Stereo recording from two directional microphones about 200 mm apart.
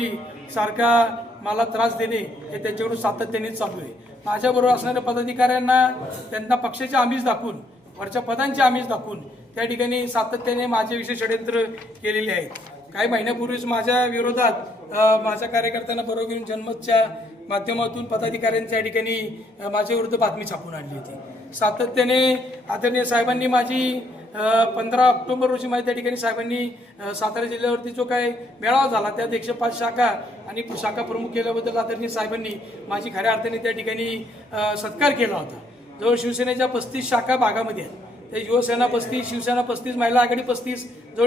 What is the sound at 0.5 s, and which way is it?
Speech, 5° right (ahead or behind).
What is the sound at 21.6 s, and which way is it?
Speech, centre (ahead or behind).